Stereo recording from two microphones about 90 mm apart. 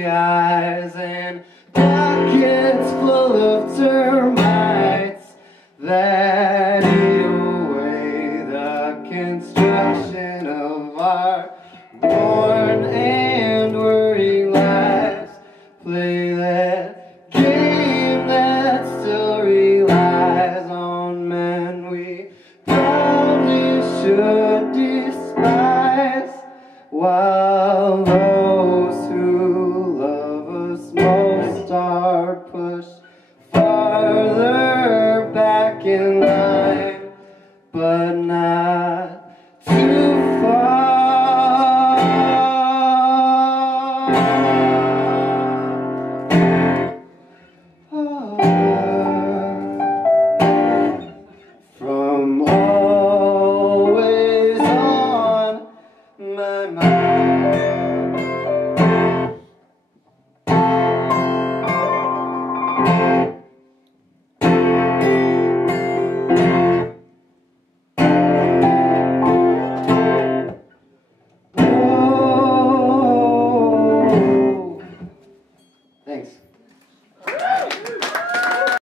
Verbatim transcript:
eyes and pockets full of termites that eat away the construction of our worn and worried lives. Play that game that still relies on men we probably should despise, while those who love us most are pushed farther back in line, but not too far. From always on my mind. Oh. Thanks.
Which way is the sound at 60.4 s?
20° left (ahead or behind).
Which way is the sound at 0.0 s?
25° left (ahead or behind).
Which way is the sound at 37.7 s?
20° left (ahead or behind).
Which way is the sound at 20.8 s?
30° left (ahead or behind).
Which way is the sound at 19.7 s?
30° left (ahead or behind).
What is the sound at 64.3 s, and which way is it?
Music, 20° left (ahead or behind).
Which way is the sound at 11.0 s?
25° left (ahead or behind).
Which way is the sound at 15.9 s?
20° left (ahead or behind).